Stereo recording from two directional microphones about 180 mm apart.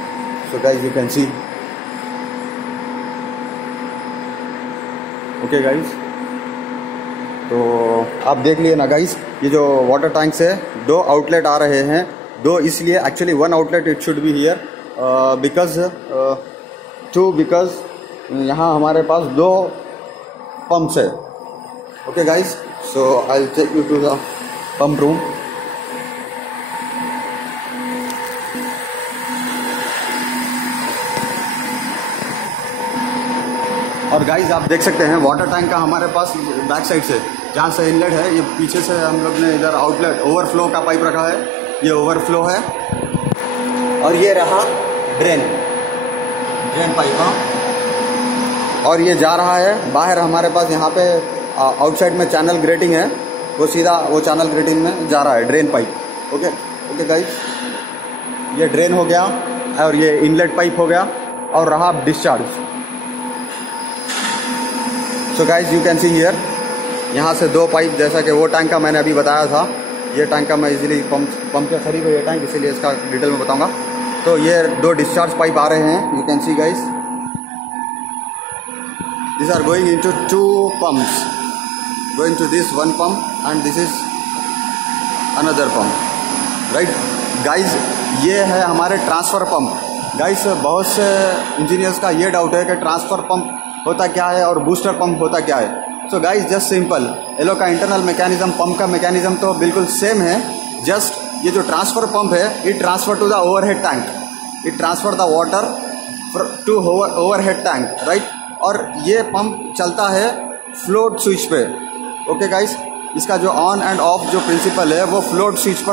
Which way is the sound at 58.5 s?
25° right (ahead or behind).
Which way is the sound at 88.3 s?
5° right (ahead or behind).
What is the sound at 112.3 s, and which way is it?
Speech, 10° right (ahead or behind).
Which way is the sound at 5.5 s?
20° right (ahead or behind).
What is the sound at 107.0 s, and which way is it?
Speech, 5° right (ahead or behind).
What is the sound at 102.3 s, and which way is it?
Speech, 10° right (ahead or behind).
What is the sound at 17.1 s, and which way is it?
A man's voice, centre (ahead or behind).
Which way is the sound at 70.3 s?
5° right (ahead or behind).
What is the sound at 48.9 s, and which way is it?
Speech, 10° right (ahead or behind).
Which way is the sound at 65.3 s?
15° right (ahead or behind).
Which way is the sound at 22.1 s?
15° right (ahead or behind).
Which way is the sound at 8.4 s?
25° right (ahead or behind).